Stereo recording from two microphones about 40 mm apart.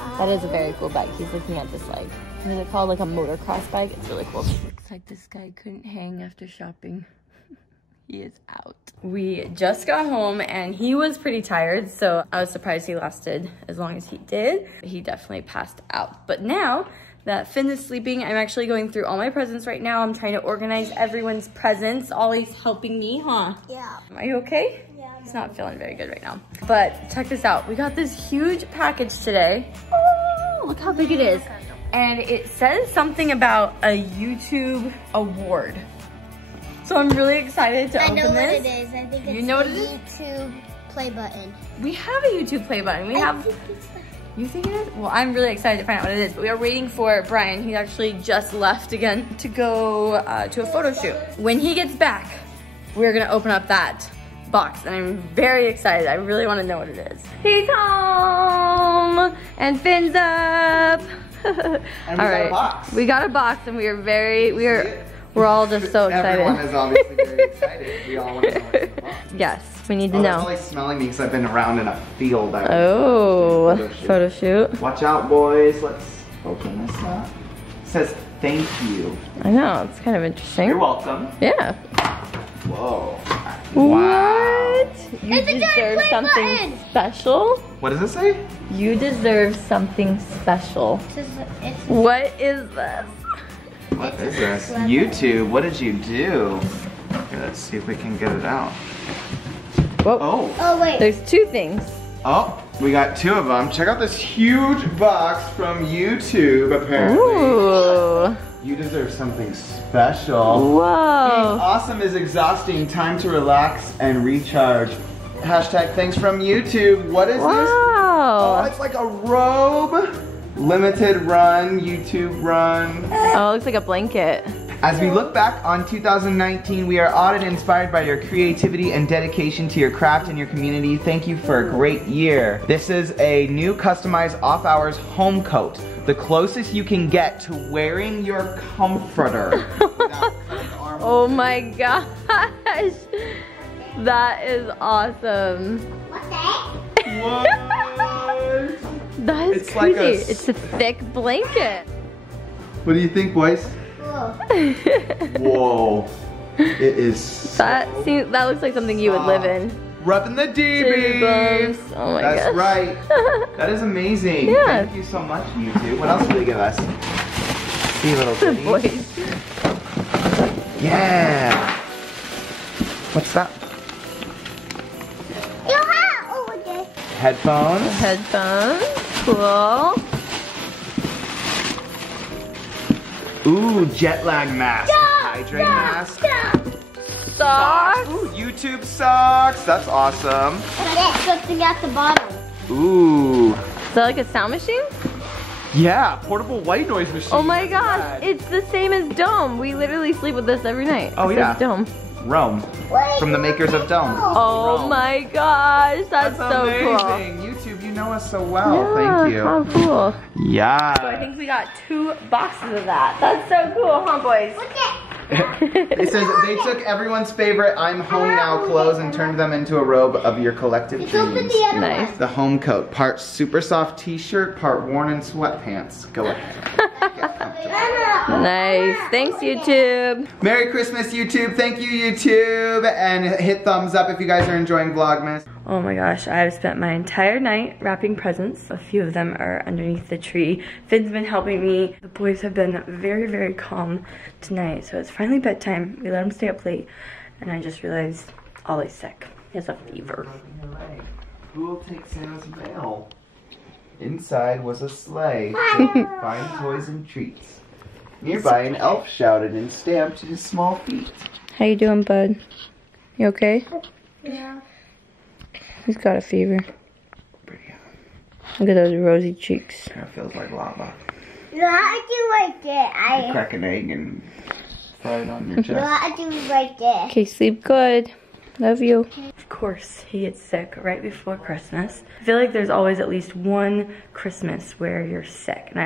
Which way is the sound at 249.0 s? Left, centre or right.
Centre.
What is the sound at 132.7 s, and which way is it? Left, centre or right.
Speech, right.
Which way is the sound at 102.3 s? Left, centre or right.
Right.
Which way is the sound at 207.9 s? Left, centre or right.
Centre.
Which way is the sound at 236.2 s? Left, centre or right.
Right.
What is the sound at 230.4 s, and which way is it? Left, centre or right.
Speech, centre.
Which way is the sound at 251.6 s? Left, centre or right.
Right.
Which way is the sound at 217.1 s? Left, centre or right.
Left.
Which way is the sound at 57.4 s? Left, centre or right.
Left.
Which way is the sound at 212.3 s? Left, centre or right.
Centre.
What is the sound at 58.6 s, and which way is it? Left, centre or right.
A woman's voice, left.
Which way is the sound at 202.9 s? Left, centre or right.
Left.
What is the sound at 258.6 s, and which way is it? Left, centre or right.
Speech, left.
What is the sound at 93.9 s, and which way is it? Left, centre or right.
Speech, right.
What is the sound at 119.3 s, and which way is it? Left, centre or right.
Music, centre.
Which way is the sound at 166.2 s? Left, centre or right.
Centre.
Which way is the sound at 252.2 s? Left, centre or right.
Right.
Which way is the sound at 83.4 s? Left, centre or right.
Centre.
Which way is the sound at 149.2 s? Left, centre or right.
Left.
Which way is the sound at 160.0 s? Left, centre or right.
Centre.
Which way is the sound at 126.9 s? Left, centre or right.
Centre.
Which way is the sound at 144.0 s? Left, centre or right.
Left.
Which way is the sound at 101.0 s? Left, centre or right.
Centre.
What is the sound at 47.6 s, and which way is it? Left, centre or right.
A woman's voice, right.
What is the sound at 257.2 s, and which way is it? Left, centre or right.
Speech, centre.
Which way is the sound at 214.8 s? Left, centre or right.
Left.